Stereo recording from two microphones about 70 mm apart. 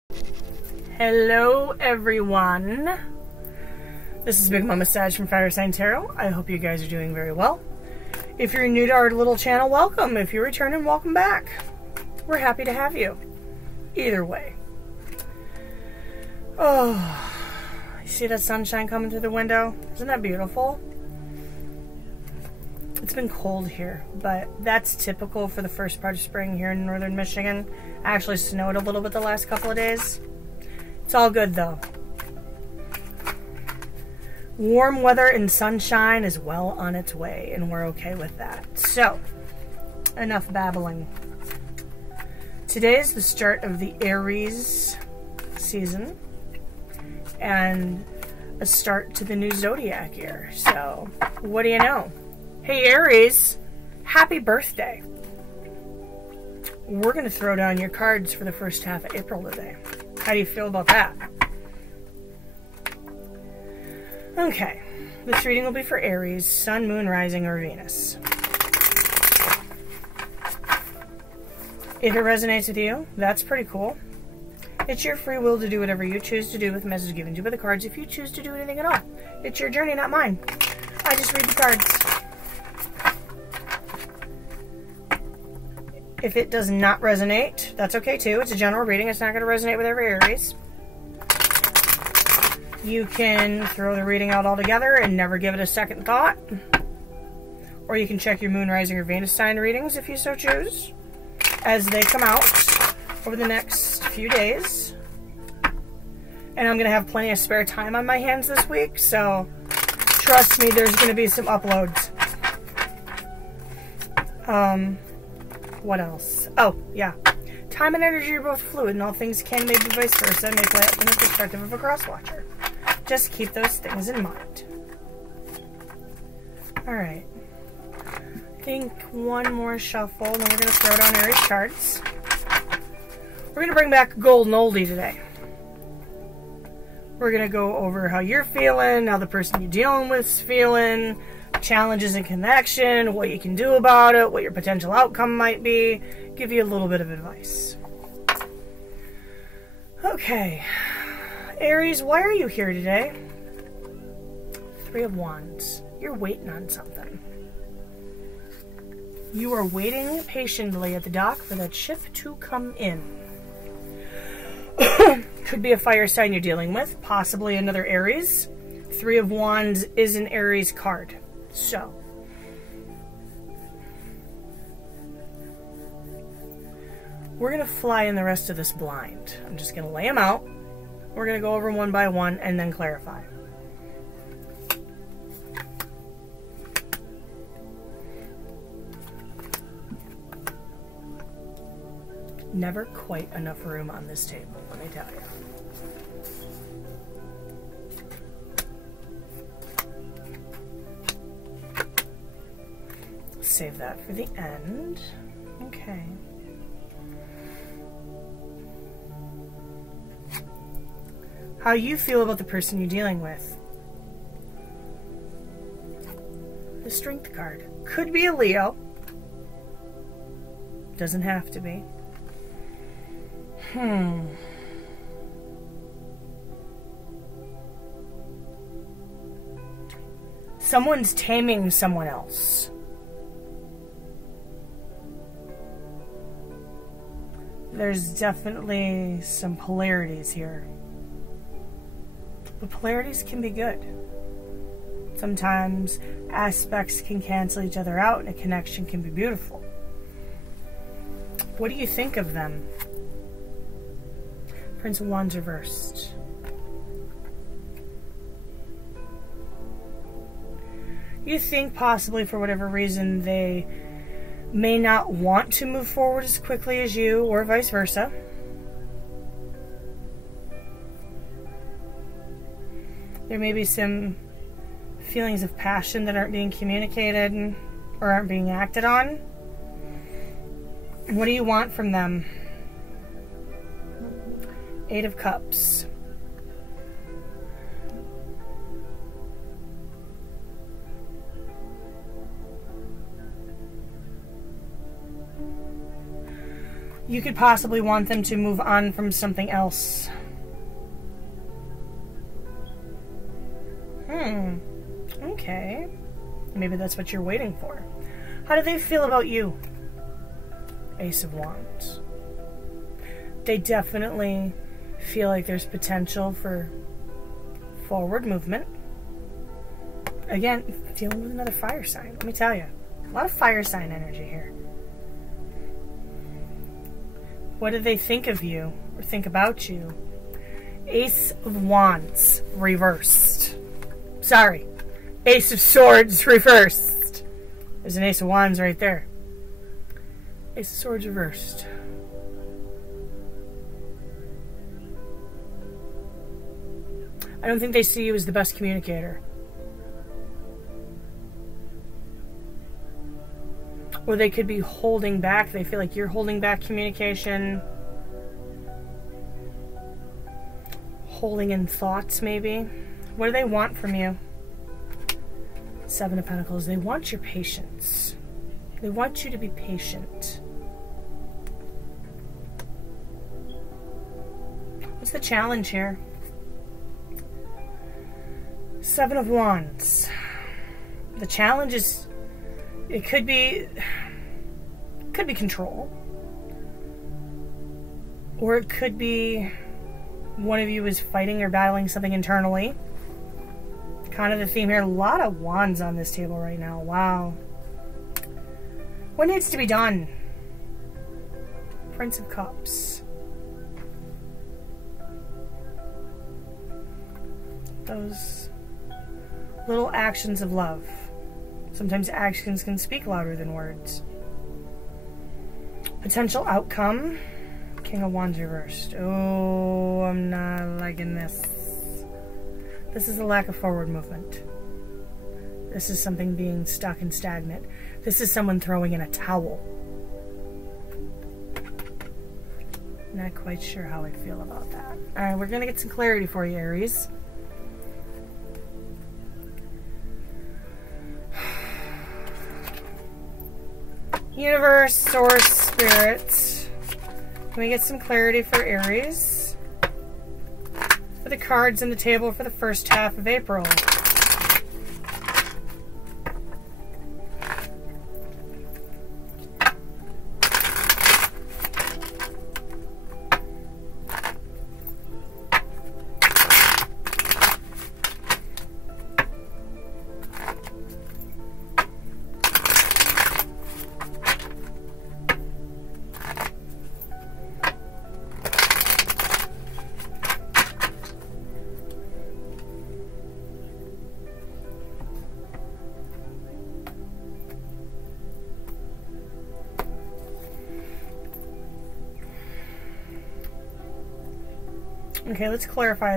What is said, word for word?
Hello everyone, this is Big Mama Sag from Fire Sign Tarot. I hope you guys are doing very well. If you're new to our little channel, welcome. If you're returning, welcome back. We're happy to have you. Either way. Oh, you see that sunshine coming through the window? Isn't that beautiful? It's been cold here, but that's typical for the first part of spring here in northern Michigan. Actually snowed a little bit the last couple of days. It's all good though. Warm weather and sunshine is well on its way, and we're okay with that. So, enough babbling. Today is the start of the Aries season and a start to the new zodiac year. So, what do you know? Hey Aries, happy birthday. We're going to throw down your cards for the first half of April today. How do you feel about that? Okay, this reading will be for Aries, Sun, Moon, Rising, or Venus. If it resonates with you, that's pretty cool. It's your free will to do whatever you choose to do with the message given to you by the cards if you choose to do anything at all. It's your journey, not mine. I just read the cards. If it does not resonate, that's okay too. It's a general reading. It's not going to resonate with every Aries. You can throw the reading out altogether and never give it a second thought. Or you can check your Moon, Rising, or Venus sign readings if you so choose, as they come out over the next few days. And I'm going to have plenty of spare time on my hands this week, so trust me, there's going to be some uploads. Um... What else? Oh, yeah. Time and energy are both fluid, and all things can, maybe vice versa, may play out from the perspective of a cross-watcher. Just keep those things in mind. Alright. I think one more shuffle, and then we're going to throw down Aries cards. We're going to bring back Golden Oldie today. We're going to go over how you're feeling, how the person you're dealing with is feeling, challenges and connection, what you can do about it, what your potential outcome might be, give you a little bit of advice. Okay, Aries, why are you here today? Three of Wands. You're waiting on something. You are waiting patiently at the dock for that ship to come in. Could be a fire sign you're dealing with, possibly another Aries. Three of Wands is an Aries card. So, we're going to fly in the rest of this blind. I'm just going to lay them out. We're going to go over one by one and then clarify. Never quite enough room on this table, let me tell you. Save that for the end. Okay. How you feel about the person you're dealing with. The Strength card. Could be a Leo. Doesn't have to be. Hmm. Someone's taming someone else. There's definitely some polarities here. But polarities can be good. Sometimes aspects can cancel each other out and a connection can be beautiful. What do you think of them? Prince of Wands reversed. You think possibly for whatever reason they may not want to move forward as quickly as you, or vice versa. There may be some feelings of passion that aren't being communicated or aren't being acted on. What do you want from them? Eight of Cups. You could possibly want them to move on from something else. Hmm. Okay. Maybe that's what you're waiting for. How do they feel about you? Ace of Wands. They definitely feel like there's potential for forward movement. Again, dealing with another fire sign. Let me tell you. A lot of fire sign energy here. What do they think of you or think about you? Ace of Wands reversed. Sorry. Ace of Swords reversed. There's an Ace of Wands right there. Ace of Swords reversed. I don't think they see you as the best communicator. Or they could be holding back. They feel like you're holding back communication. Holding in thoughts, maybe. What do they want from you? Seven of Pentacles. They want your patience. They want you to be patient. What's the challenge here? Seven of Wands. The challenge is, it could be, could be control. Or it could be one of you is fighting or battling something internally. Kind of the theme here. A lot of wands on this table right now. Wow. What needs to be done? Prince of Cups. Those little actions of love. Sometimes actions can speak louder than words. Potential outcome. King of Wands reversed. Oh, I'm not liking this. This is a lack of forward movement. This is something being stuck and stagnant. This is someone throwing in a towel. Not quite sure how I feel about that. Alright, we're going to get some clarity for you, Aries. Universe, Source, Spirit. Can we get some clarity for Aries? For the cards on the table for the first half of April. Okay, let's clarify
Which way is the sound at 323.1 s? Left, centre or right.
Centre.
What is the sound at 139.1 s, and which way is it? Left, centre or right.
Speech, centre.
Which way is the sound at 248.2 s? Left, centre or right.
Centre.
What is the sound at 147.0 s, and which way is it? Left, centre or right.
A woman's voice, centre.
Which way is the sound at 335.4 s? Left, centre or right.
Centre.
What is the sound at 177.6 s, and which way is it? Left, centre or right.
Speech, centre.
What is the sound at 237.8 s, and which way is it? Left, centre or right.
A woman's voice, left.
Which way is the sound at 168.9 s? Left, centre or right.
Centre.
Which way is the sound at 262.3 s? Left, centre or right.
Centre.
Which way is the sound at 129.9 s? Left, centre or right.
Left.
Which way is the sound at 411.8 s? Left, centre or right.
Centre.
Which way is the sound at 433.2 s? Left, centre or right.
Centre.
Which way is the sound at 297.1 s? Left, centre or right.
Centre.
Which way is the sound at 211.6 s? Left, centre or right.
Centre.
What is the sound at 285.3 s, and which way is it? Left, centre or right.
Speech, centre.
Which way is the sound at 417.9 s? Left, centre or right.
Centre.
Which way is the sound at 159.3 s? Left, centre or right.
Centre.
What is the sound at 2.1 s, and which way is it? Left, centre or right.
Speech, left.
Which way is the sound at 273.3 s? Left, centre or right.
Centre.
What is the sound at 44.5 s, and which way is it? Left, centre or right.
Music, centre.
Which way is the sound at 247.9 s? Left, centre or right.
Centre.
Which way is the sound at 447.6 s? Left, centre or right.
Centre.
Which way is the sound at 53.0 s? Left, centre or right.
Centre.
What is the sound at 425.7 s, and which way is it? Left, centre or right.
A woman's voice, centre.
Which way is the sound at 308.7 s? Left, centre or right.
Left.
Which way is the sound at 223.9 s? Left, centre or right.
Left.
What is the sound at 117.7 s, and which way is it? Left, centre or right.
A woman's voice, centre.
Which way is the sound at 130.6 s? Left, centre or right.
Centre.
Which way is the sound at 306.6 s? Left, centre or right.
Left.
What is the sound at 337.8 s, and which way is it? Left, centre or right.
Speech, centre.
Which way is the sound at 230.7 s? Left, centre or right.
Centre.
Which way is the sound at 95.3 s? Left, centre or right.
Centre.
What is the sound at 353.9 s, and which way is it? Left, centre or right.
Music, centre.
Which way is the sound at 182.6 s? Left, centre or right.
Centre.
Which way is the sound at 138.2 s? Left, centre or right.
Centre.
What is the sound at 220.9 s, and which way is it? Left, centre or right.
Speech, centre.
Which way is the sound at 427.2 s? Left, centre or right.
Centre.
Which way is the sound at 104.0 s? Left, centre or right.
Left.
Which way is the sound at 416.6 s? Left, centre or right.
Centre.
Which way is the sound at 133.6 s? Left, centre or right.
Centre.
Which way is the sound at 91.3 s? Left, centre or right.
Centre.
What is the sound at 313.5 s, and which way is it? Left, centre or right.
A woman's voice, centre.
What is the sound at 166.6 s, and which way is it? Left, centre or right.
A woman's voice, left.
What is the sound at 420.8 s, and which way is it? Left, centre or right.
Music, centre.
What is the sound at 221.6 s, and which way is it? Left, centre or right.
Speech, centre.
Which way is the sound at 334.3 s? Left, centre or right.
Centre.